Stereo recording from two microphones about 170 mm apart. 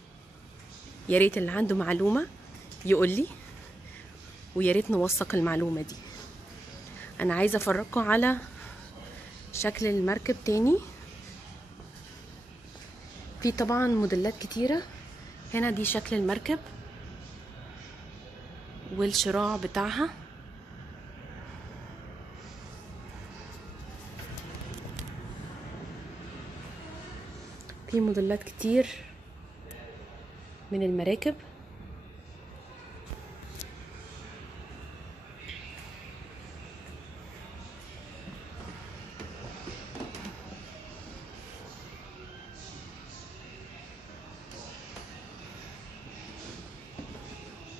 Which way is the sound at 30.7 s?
Centre (ahead or behind).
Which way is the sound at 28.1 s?
15° right (ahead or behind).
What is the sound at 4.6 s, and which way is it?
A woman's voice, 10° left (ahead or behind).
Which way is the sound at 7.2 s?
10° left (ahead or behind).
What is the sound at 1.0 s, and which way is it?
A woman's voice, 10° left (ahead or behind).